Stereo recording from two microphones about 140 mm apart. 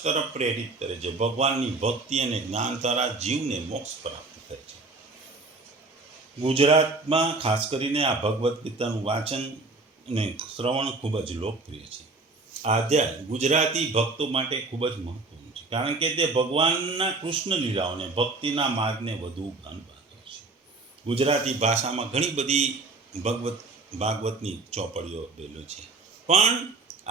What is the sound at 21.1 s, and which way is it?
A man's voice, 45° right (ahead or behind).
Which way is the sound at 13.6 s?
45° right (ahead or behind).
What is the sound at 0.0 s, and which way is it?
A man's voice, 50° right (ahead or behind).